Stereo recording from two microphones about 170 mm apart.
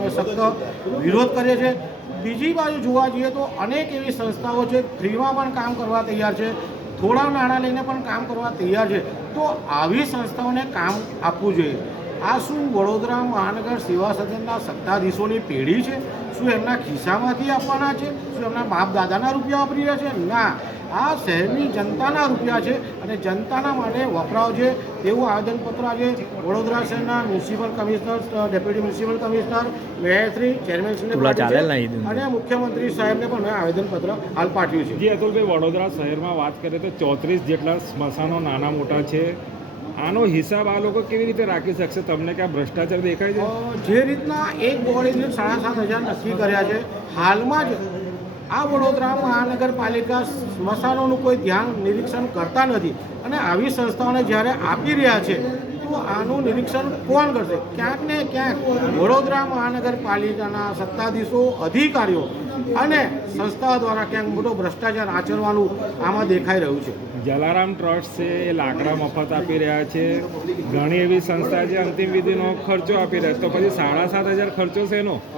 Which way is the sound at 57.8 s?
5° right (ahead or behind).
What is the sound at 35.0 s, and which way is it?
Speech, 55° right (ahead or behind).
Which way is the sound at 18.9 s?
5° right (ahead or behind).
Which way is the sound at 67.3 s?
55° right (ahead or behind).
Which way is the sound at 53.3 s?
5° right (ahead or behind).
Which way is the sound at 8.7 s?
Centre (ahead or behind).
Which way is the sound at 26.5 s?
5° right (ahead or behind).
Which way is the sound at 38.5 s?
55° right (ahead or behind).